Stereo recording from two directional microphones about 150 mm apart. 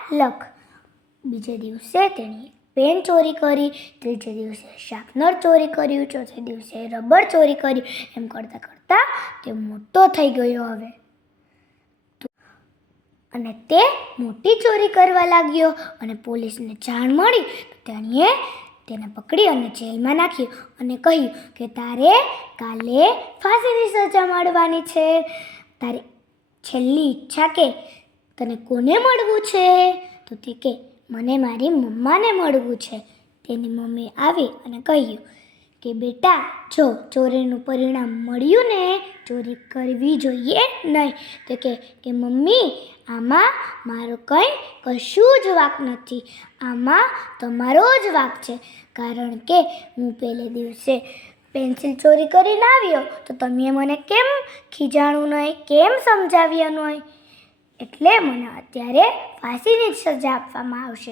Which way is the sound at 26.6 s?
40° left (ahead or behind).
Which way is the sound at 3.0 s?
35° left (ahead or behind).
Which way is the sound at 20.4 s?
25° left (ahead or behind).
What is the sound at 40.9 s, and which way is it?
A child's voice, 35° left (ahead or behind).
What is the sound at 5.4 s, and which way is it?
A woman's voice, 50° left (ahead or behind).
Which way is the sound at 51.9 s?
15° right (ahead or behind).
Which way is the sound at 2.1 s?
Centre (ahead or behind).